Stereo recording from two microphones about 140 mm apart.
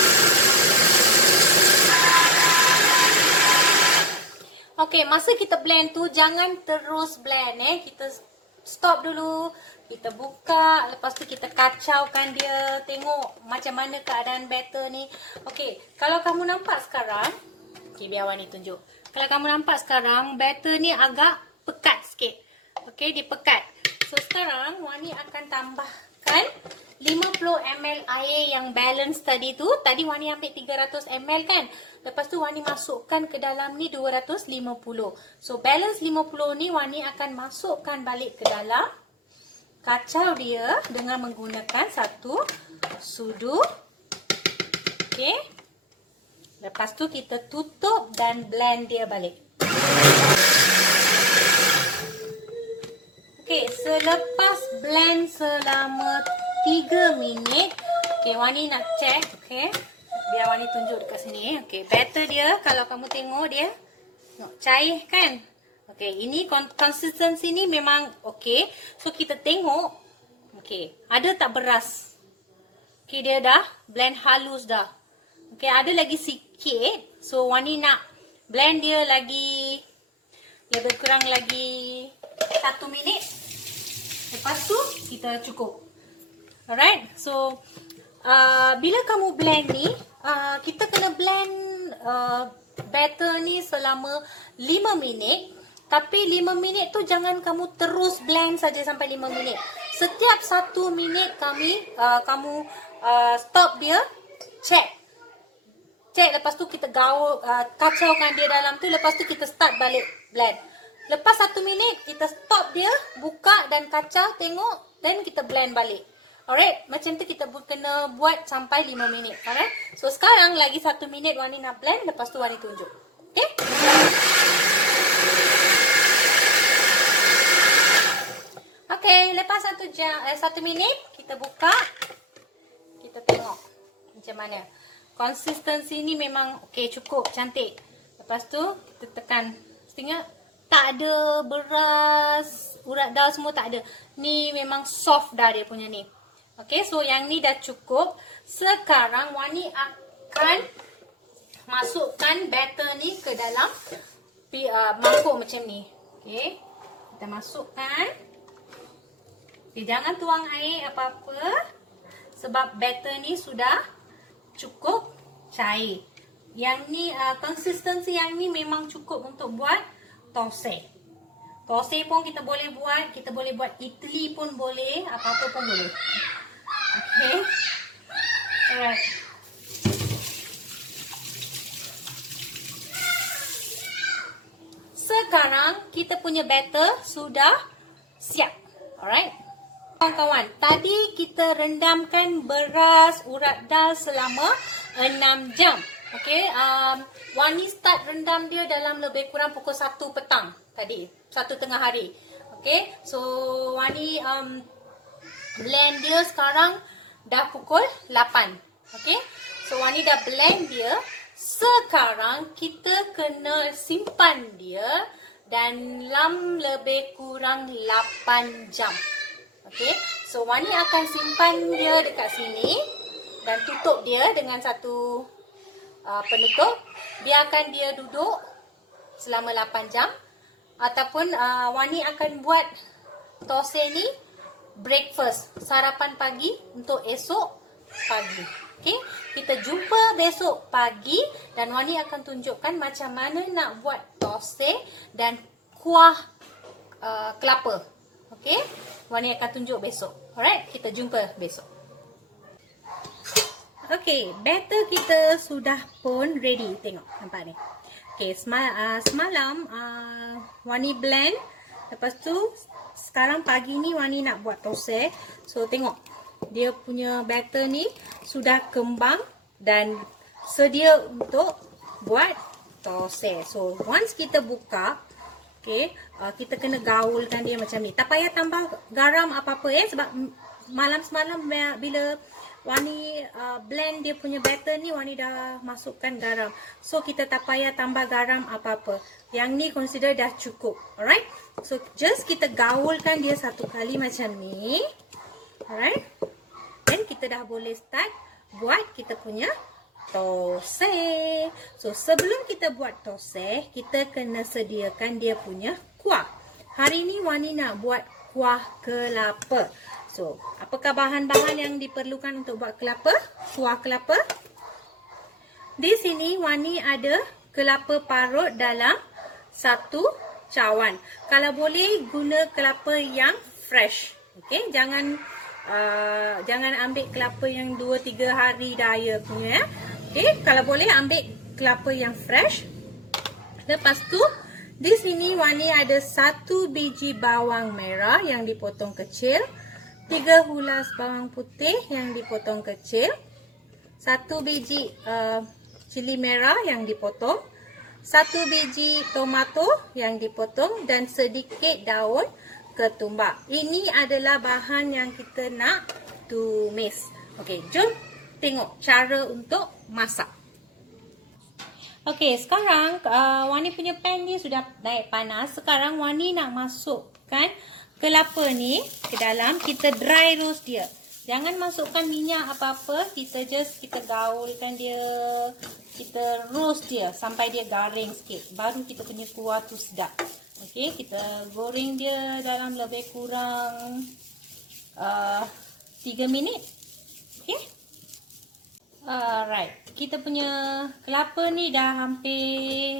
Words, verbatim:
Okey, masa kita blend tu jangan terus blend eh. Kita stop dulu. Kita buka, lepas tu kita kacaukan dia. Tengok macam mana keadaan batter ni. Okey, kalau kamu nampak sekarang, okey biar Wan ni tunjuk. Kalau kamu nampak sekarang batter ni agak pekat sikit. Okey, dia pekat. So sekarang Wan ni akan tambahkan lima puluh mililiter air yang balance tadi tu. Tadi Wan ni ambil tiga ratus mililiter kan. Lepas tu Wan ni masukkan ke dalam ni dua ratus lima puluh. So balance lima puluh ni Wan ni akan masukkan balik ke dalam. Kacau dia dengan menggunakan satu sudu. Okey. Lepas tu kita tutup dan blend dia balik. Okey, selepas blend selama tiga minit, okey, Wan ni nak check, okey. Biar Wan ni tunjuk dekat sini. Okey, batter dia kalau kamu tengok dia nak cair kan? Okey, ini konsistensi ni memang okey. So kita tengok, okey, ada tak beras? Okey, dia dah blend halus dah. Okey, ada lagi sikit. So Wan ni nak blend dia lagi lebih kurang lagi satu minit. Lepas tu kita cukup. Alright, so uh, bila kamu blend ni, uh, kita kena blend uh, batter ni selama lima minit. Tapi lima minit tu jangan kamu terus blend saja sampai lima minit. Setiap satu minit kami uh, kamu uh, stop dia, check. Check, lepas tu kita gaul, uh, kacaukan dia dalam tu. Lepas tu kita start balik blend. Lepas satu minit kita stop dia, buka dan kacau, tengok, dan kita blend balik. Alright, macam tu kita kena buat sampai lima minit. Alright, so sekarang lagi satu minit Wan ni nak blend. Lepas tu Wan ni tunjuk. Okay. Okay, lepas satu jam, eh, satu minit kita buka, kita tengok macam mana. Konsistensi ni memang okay, cukup cantik. Lepas tu kita tekan, tengok tak ada beras, urat dal semua tak ada. Ni memang soft dah dia punya ni. Okay, so yang ni dah cukup. Sekarang Wan ni akan masukkan batter ni ke dalam uh, mangkuk macam ni. Okay, kita masukkan. Okay, jangan tuang air apa-apa sebab batter ni sudah cukup cair. Yang ni uh, konsistensi yang ni memang cukup untuk buat tosai. Tosai pun kita boleh buat, kita boleh buat idli pun boleh, apa-apa pun boleh. Okay. Alright. Sekarang kita punya batter sudah siap. Alright. Kawan-kawan, tadi kita rendamkan beras urat dal selama enam jam. Okey, um, Wan ni start rendam dia dalam lebih kurang pukul satu petang tadi, satu tengah hari. Okey, so Wan ni um, blend dia sekarang dah pukul lapan. Okay, so Wani dah blend dia. Sekarang kita kena simpan dia dalam lebih kurang lapan jam. Okay, so Wani akan simpan dia dekat sini dan tutup dia dengan satu uh, penutup. Biarkan dia duduk selama lapan jam. Ataupun uh, Wani akan buat thosai ni breakfast, sarapan pagi untuk esok pagi. Okay, kita jumpa besok pagi dan Wani akan tunjukkan macam mana nak buat thosai dan kuah uh, kelapa. Okay, Wani akan tunjuk besok. Alright, kita jumpa besok. Okay, batter kita sudah pun ready. Tengok, nampak ni. Okay, semalam, uh, semalam uh, Wani blend. Lepas tu sekarang pagi ni Wani nak buat thosai. So tengok, dia punya batter ni sudah kembang dan sedia untuk buat thosai. So once kita buka, okay, uh, kita kena gaulkan dia macam ni. Tak payah tambah garam apa-apa eh, sebab malam semalam bila Wani uh, blend dia punya batter ni, Wani dah masukkan garam. So kita tak payah tambah garam apa-apa. Yang ni consider dah cukup. Alright, so just kita gaulkan dia satu kali macam ni. Alright, dan kita dah boleh start buat kita punya thosai. So sebelum kita buat thosai, kita kena sediakan dia punya kuah. Hari ni Wani nak buat kuah kelapa. So apakah bahan-bahan yang diperlukan untuk buat kelapa? Kuah kelapa. Di sini Wani ada kelapa parut dalam satu cawan. Kalau boleh guna kelapa yang fresh. Okey, jangan Uh, jangan ambil kelapa yang dua tiga hari daya punya ya. Okey, kalau boleh ambil kelapa yang fresh. Lepas tu di sini Wani ada satu biji bawang merah yang dipotong kecil, tiga hulas bawang putih yang dipotong kecil, satu biji uh, cili merah yang dipotong, satu biji tomato yang dipotong dan sedikit daun ketumbar. Ini adalah bahan yang kita nak tumis. Okey, jom tengok cara untuk masak. Okey, sekarang uh, Wani punya pan ni sudah naik panas. Sekarang Wani nak masukkan kelapa ni ke dalam. Kita dry roast dia. Jangan masukkan minyak apa-apa. Kita just kita gaulkan dia. Kita roast dia sampai dia garing sikit. Baru kita punya kuah tu sedap. Okey, kita goreng dia dalam lebih kurang uh, tiga minit. Okey. Alright, kita punya kelapa ni dah hampir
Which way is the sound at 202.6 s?
30° left (ahead or behind).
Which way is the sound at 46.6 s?
40° left (ahead or behind).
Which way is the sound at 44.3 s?
15° right (ahead or behind).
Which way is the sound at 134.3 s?
30° left (ahead or behind).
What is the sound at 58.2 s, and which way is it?
Speech, 35° left (ahead or behind).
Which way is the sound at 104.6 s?
25° left (ahead or behind).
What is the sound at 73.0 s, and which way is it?
A woman's voice, 50° left (ahead or behind).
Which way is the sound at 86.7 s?
45° left (ahead or behind).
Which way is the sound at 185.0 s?
25° left (ahead or behind).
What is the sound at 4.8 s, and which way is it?
A woman's voice, 30° left (ahead or behind).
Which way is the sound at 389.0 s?
30° right (ahead or behind).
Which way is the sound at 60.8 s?
40° left (ahead or behind).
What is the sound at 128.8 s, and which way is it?
A woman's voice, 20° left (ahead or behind).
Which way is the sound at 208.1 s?
25° left (ahead or behind).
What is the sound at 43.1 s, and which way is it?
Speech, 30° left (ahead or behind).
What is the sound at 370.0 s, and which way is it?
Speech, 60° right (ahead or behind).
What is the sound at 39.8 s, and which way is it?
Speech, 25° left (ahead or behind).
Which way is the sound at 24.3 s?
40° left (ahead or behind).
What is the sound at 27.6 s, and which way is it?
A woman's voice, 20° left (ahead or behind).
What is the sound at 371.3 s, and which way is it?
Speech, 40° right (ahead or behind).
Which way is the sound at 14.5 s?
25° left (ahead or behind).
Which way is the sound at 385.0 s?
30° right (ahead or behind).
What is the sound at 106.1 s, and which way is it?
A woman's voice, 35° left (ahead or behind).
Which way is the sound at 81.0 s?
45° left (ahead or behind).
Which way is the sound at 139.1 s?
45° left (ahead or behind).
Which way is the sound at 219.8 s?
30° left (ahead or behind).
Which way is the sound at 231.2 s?
25° left (ahead or behind).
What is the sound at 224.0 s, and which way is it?
A woman's voice, 30° left (ahead or behind).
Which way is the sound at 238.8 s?
25° left (ahead or behind).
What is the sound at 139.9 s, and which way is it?
A woman's voice, 40° left (ahead or behind).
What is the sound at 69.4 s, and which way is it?
A woman's voice, 50° left (ahead or behind).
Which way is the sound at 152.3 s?
25° left (ahead or behind).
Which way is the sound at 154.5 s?
35° left (ahead or behind).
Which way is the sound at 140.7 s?
45° left (ahead or behind).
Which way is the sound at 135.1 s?
45° left (ahead or behind).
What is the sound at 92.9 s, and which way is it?
A woman's voice, 25° left (ahead or behind).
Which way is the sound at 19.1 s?
50° left (ahead or behind).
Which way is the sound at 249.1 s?
30° left (ahead or behind).